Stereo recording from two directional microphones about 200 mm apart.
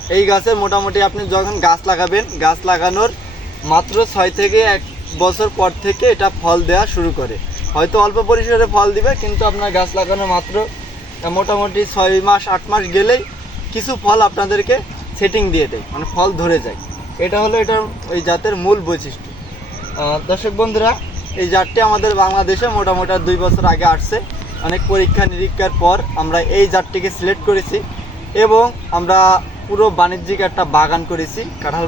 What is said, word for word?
এই গাছের মোটামুটি আপনি যখন গাছ লাগাবেন, গাছ লাগানোর মাত্র ছয় থেকে এক বছর পর থেকে এটা ফল দেওয়া শুরু করে। হয়তো অল্প পরিসরে ফল দিবে, কিন্তু আপনার গাছ লাগানো মাত্র মোটামুটি ছয় মাস আট মাস গেলেই কিছু ফল আপনাদেরকে সেটিং দিয়ে দেয়, মানে ফল ধরে যায়। এটা হলো এটার ওই জাতের মূল বৈশিষ্ট্য। দর্শক বন্ধুরা, এই জাতটি আমাদের বাংলাদেশে মোটামুটি দুই বছর আগে আসছে। অনেক পরীক্ষা নিরীক্ষার পর আমরা এই জাতটিকে সিলেক্ট করেছি এবং আমরা পুরো বাণিজ্যিক একটা বাগান করেছি, কাঁঠাল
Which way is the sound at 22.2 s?
25° left (ahead or behind).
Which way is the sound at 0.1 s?
20° left (ahead or behind).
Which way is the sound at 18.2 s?
10° left (ahead or behind).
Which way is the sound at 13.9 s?
5° left (ahead or behind).